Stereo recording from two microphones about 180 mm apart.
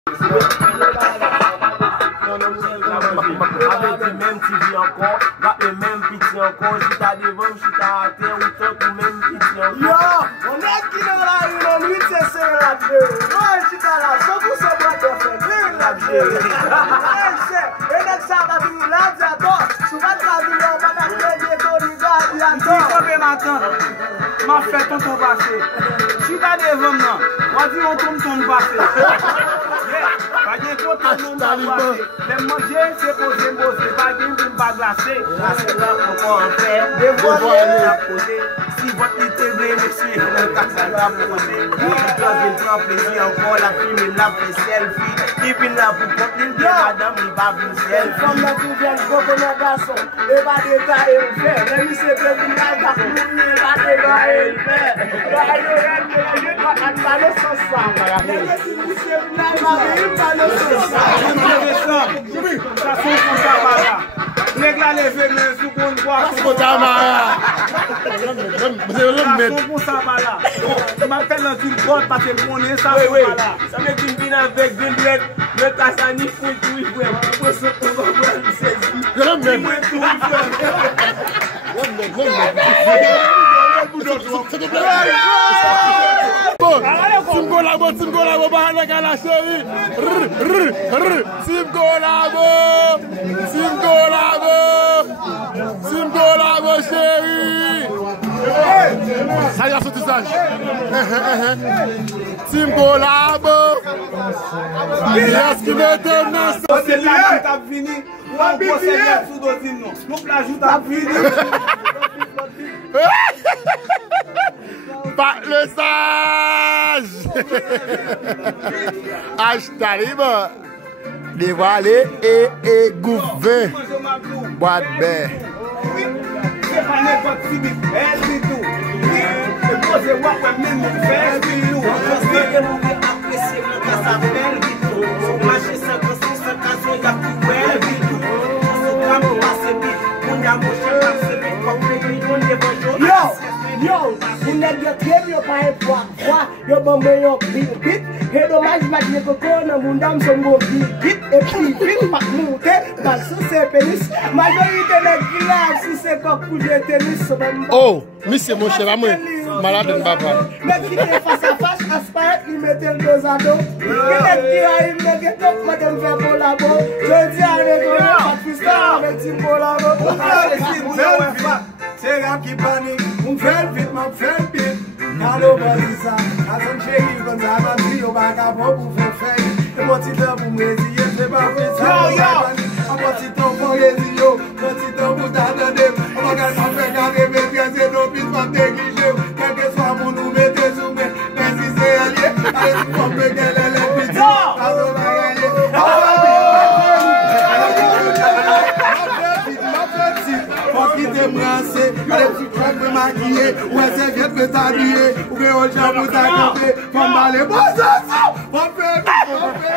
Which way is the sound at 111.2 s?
5° left (ahead or behind).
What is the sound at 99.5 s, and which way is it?
Speech, 20° right (ahead or behind).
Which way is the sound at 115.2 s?
5° right (ahead or behind).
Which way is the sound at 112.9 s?
10° left (ahead or behind).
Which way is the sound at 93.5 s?
25° right (ahead or behind).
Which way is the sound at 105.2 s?
20° right (ahead or behind).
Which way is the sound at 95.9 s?
30° right (ahead or behind).